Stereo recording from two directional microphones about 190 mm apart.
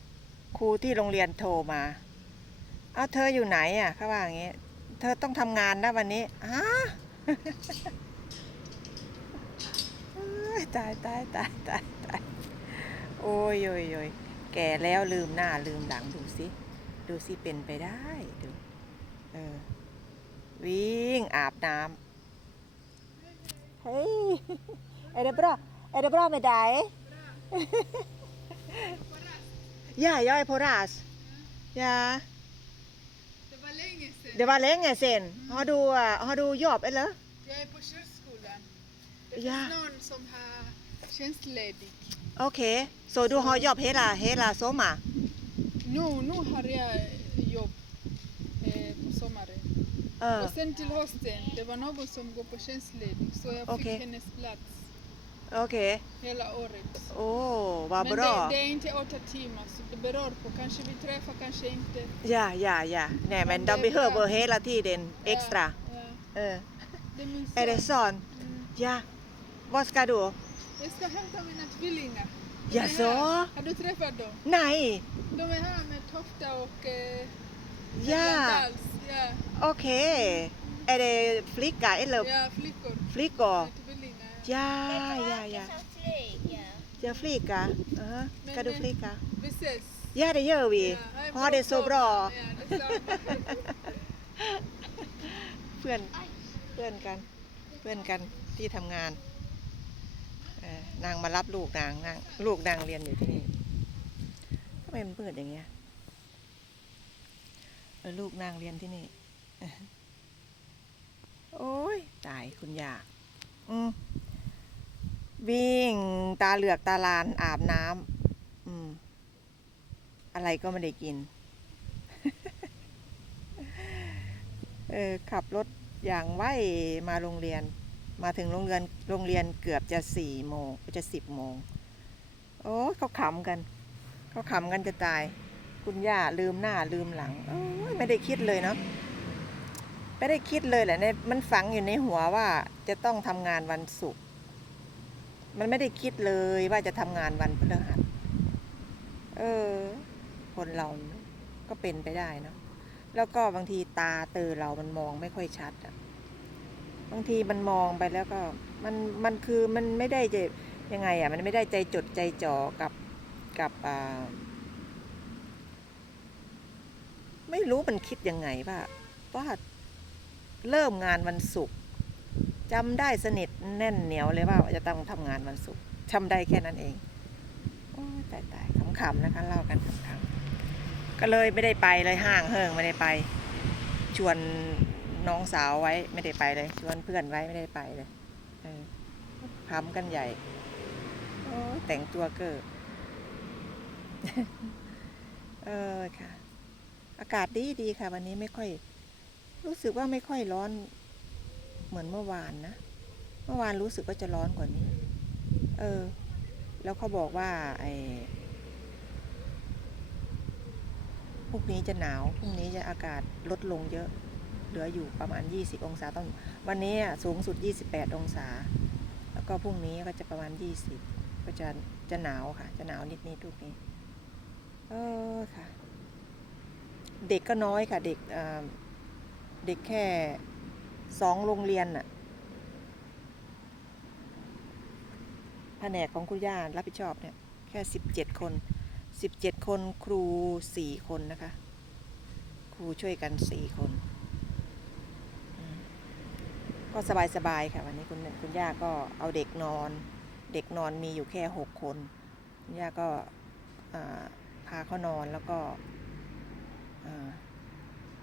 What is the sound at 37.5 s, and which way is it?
Vehicle, 70° right (ahead or behind).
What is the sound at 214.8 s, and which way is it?
Speech, centre (ahead or behind).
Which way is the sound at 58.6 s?
45° right (ahead or behind).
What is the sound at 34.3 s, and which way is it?
Speech, 15° right (ahead or behind).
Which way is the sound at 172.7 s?
Centre (ahead or behind).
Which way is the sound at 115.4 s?
Centre (ahead or behind).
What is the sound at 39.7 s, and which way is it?
Speech, 75° right (ahead or behind).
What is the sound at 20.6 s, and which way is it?
Speech, 10° right (ahead or behind).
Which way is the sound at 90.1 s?
10° right (ahead or behind).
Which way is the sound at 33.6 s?
70° right (ahead or behind).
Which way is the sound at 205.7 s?
5° right (ahead or behind).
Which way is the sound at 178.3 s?
5° right (ahead or behind).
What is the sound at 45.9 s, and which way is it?
Speech, 40° right (ahead or behind).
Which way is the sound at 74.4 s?
5° right (ahead or behind).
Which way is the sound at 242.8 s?
Centre (ahead or behind).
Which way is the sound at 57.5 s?
10° right (ahead or behind).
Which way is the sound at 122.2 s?
5° right (ahead or behind).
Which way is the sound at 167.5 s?
Centre (ahead or behind).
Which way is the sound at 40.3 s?
65° right (ahead or behind).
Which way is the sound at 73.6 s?
45° right (ahead or behind).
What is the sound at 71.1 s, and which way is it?
Speech, 50° right (ahead or behind).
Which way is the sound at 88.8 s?
10° right (ahead or behind).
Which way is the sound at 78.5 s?
60° right (ahead or behind).